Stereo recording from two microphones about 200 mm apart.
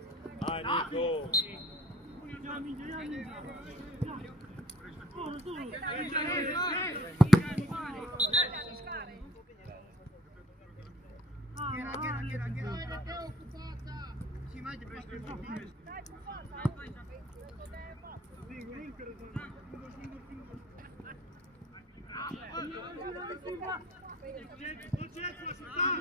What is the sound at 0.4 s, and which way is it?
Speech, 25° left (ahead or behind).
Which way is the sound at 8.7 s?
50° right (ahead or behind).